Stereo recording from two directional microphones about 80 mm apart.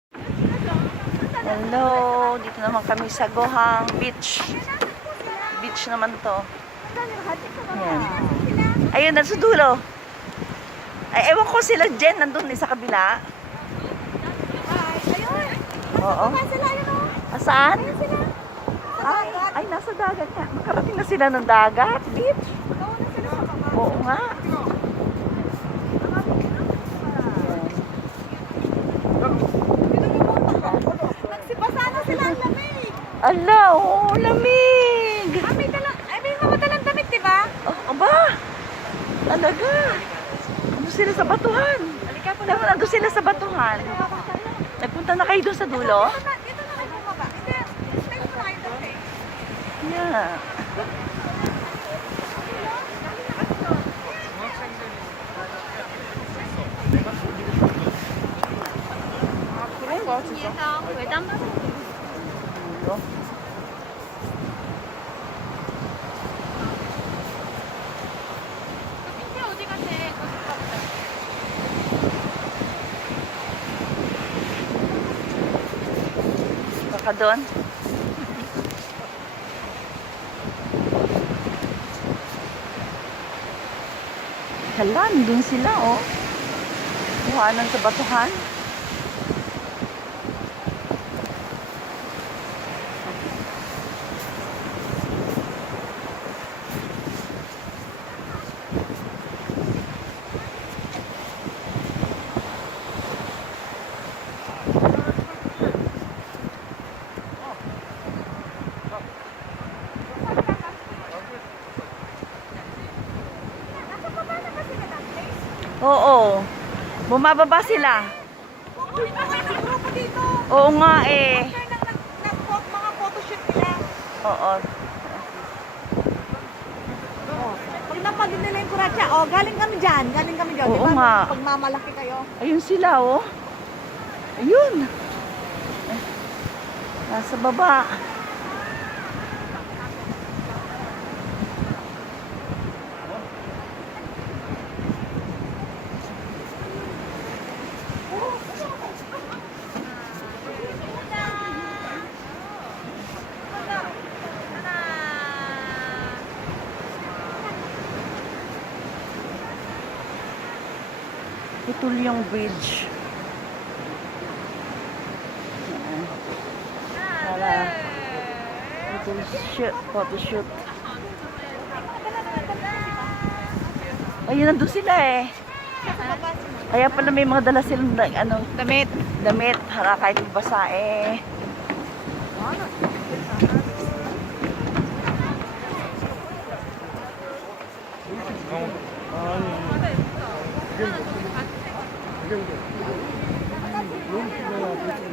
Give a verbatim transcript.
Hello, dito naman kami sa Gohang Beach. Beach naman to. Ayan. Ayun, nasa dulo. Ay, ewan ko sila Jen, nandun eh, sa kabila. Oo. Saan? Ay, ay, nasa dagat nga. Makarating na sila ng dagat, beach. Oo nga. Nagsipasana sila ang lamig. Ala, oo, lamig. Ah, may dalang, ay, may mga dalang damit, diba? Oh, aba. Talaga. Nandun sila sa batuhan. Nandun sila sa batuhan. Nagpunta na kayo doon sa dulo? Dito na kayo bumaba. Hindi, tayo mo na kayo doon eh. Yeah. 그런 거 진짜. 외담 이거. 밑에 어디 갔대? 거기 가보자. Baka doon. Hala, doon sila oh. Buhanan sa batuhan. Oo. Bumababa sila. Oo, grupo dito. Oo nga eh. Mga photoshoot nila. Oo. Pag napagin nila yung kuratsa, oh, galing kami dyan. Galing kami dyan. Oo nga. Pagmamalaki kayo. Ayun sila, oh. Ayun. Nasa baba. Ito yung bridge. Para ito shoot, photo shoot. Ayun, nandun sila eh. Kaya pala may mga dala silang ano, damit. Damit, para kahit basa eh.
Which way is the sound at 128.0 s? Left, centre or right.
Left.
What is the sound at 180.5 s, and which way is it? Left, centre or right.
Speech, right.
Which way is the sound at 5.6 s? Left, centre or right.
Centre.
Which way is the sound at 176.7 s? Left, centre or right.
Right.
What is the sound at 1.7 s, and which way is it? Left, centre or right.
Speech, centre.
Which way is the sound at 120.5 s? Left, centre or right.
Centre.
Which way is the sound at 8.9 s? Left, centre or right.
Centre.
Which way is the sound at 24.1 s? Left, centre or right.
Centre.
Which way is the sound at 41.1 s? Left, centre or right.
Centre.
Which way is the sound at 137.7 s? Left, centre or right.
Right.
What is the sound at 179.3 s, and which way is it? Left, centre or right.
Speech, right.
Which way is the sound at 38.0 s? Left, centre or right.
Right.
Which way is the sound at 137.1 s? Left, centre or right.
Right.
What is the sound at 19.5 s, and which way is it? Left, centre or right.
Speech, centre.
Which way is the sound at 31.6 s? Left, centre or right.
Right.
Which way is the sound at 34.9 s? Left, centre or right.
Centre.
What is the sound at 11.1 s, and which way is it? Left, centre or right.
Speech, centre.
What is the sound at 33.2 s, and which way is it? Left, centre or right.
Speech, centre.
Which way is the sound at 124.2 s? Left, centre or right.
Right.